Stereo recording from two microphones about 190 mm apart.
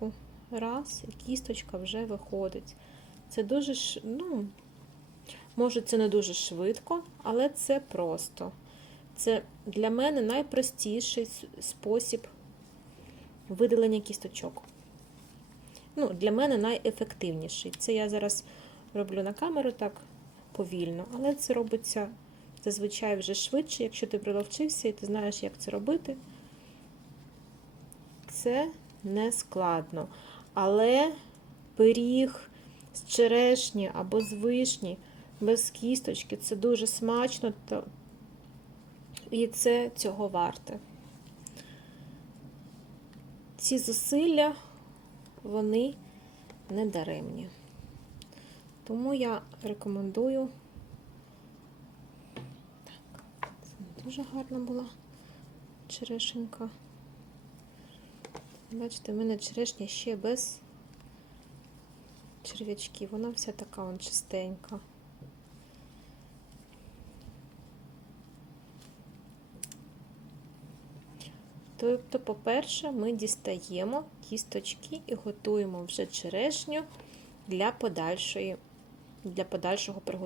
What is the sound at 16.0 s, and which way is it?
Speech, 30° right (ahead or behind).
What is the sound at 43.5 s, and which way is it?
Speech, 30° right (ahead or behind).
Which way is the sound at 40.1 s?
30° right (ahead or behind).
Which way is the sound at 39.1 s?
35° right (ahead or behind).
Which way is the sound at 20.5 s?
35° right (ahead or behind).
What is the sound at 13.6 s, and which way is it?
Speech, 35° right (ahead or behind).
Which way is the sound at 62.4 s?
35° right (ahead or behind).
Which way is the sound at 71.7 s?
30° right (ahead or behind).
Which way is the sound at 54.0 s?
30° right (ahead or behind).